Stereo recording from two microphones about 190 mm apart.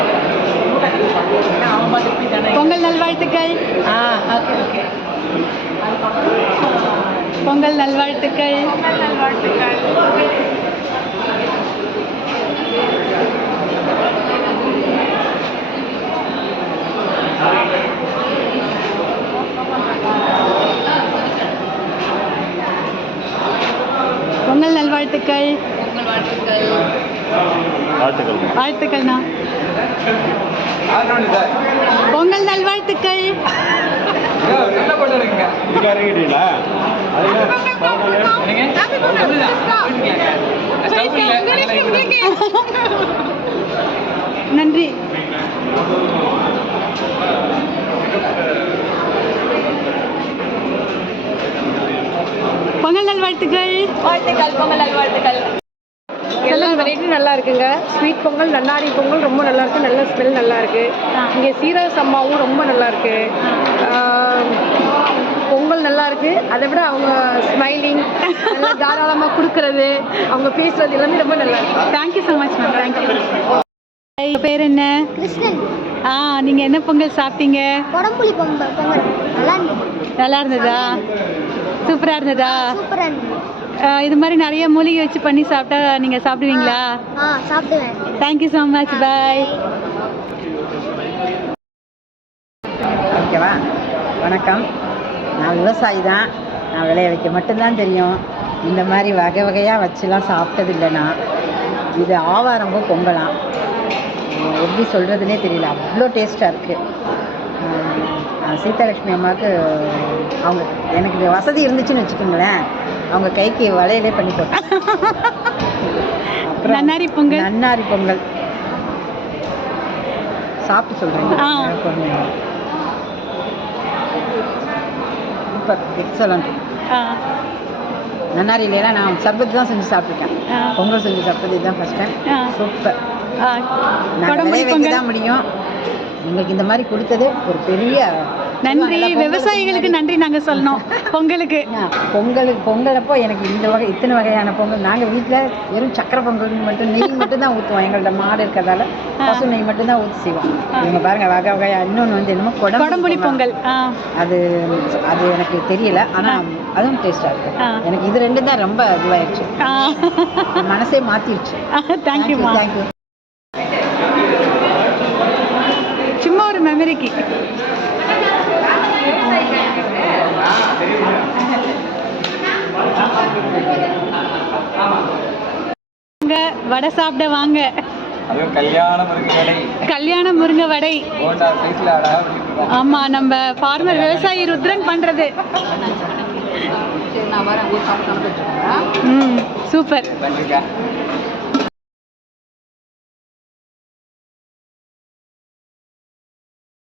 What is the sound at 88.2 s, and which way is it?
A woman's voice, 10° right (ahead or behind).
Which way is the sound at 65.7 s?
15° left (ahead or behind).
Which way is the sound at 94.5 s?
15° left (ahead or behind).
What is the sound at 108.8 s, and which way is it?
Speech, 15° left (ahead or behind).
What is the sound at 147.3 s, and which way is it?
A woman's voice, 15° left (ahead or behind).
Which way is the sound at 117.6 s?
15° left (ahead or behind).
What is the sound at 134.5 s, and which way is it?
A woman's voice, 15° left (ahead or behind).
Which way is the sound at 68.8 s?
15° left (ahead or behind).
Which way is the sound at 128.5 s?
20° left (ahead or behind).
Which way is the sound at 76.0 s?
5° right (ahead or behind).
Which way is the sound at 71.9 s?
10° right (ahead or behind).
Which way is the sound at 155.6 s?
20° left (ahead or behind).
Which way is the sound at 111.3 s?
15° left (ahead or behind).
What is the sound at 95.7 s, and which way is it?
Speech, 15° left (ahead or behind).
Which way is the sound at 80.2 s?
5° right (ahead or behind).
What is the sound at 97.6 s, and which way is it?
Speech, 15° left (ahead or behind).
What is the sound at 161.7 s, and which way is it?
A woman's voice, 5° right (ahead or behind).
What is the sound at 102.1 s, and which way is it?
Speech, 10° left (ahead or behind).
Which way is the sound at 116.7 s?
5° right (ahead or behind).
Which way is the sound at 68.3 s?
10° right (ahead or behind).